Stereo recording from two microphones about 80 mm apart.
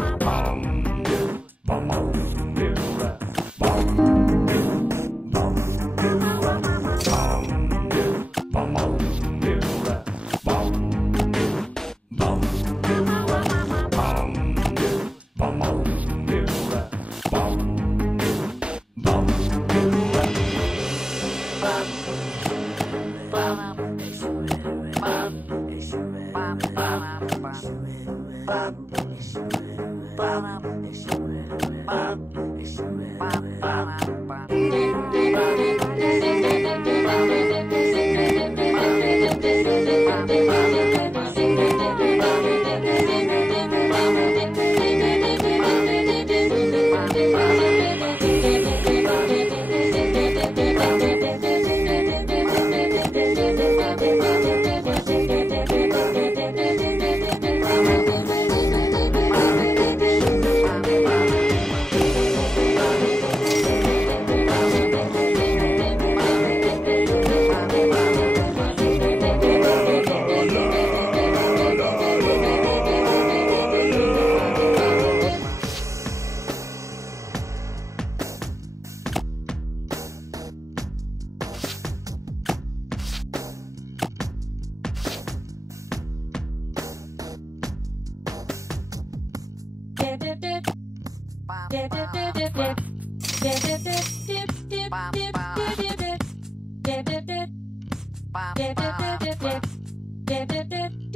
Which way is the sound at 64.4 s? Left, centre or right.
Centre.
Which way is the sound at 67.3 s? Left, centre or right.
Left.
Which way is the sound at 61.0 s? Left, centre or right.
Centre.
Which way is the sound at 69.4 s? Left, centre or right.
Right.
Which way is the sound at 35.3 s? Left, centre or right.
Centre.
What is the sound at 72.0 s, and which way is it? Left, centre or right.
Music, right.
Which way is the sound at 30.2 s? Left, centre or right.
Right.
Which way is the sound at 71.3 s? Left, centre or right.
Right.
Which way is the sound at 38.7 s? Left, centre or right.
Centre.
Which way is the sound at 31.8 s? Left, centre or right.
Right.